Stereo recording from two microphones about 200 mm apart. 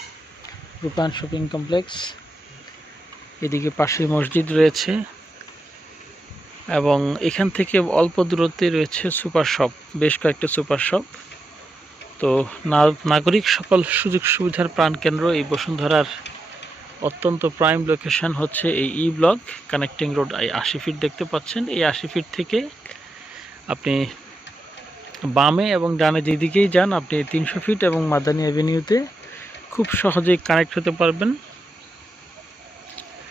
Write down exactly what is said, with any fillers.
রূপায়ণ shopping complex. এদিকে পাশে মসজিদ রয়েছে এবং এখান থেকে অল্প দূরত্বে রয়েছে সুপার শপ, বেশ কয়েকটা সুপার শপ। তো নাগরিক সকল সুযোগ সুবিধার প্রাণকেন্দ্র এই বসুন্ধরার অত্যন্ত প্রাইম লোকেশন হচ্ছে এই ই ব্লক কানেক্টিং রোড। এই আশি ফিট দেখতে পাচ্ছেন, এই আশি ফিট থেকে আপনি বামে এবং ডানে যেদিকেই যান আপনি তিনশো ফিট এবং মাদানী অ্যাভিনিউতে খুব সহজেই কানেক্ট হতে পারবেন।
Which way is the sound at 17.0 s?
10° right (ahead or behind).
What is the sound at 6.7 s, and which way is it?
Speech, 5° left (ahead or behind).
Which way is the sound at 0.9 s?
20° left (ahead or behind).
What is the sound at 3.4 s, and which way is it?
Speech, 15° left (ahead or behind).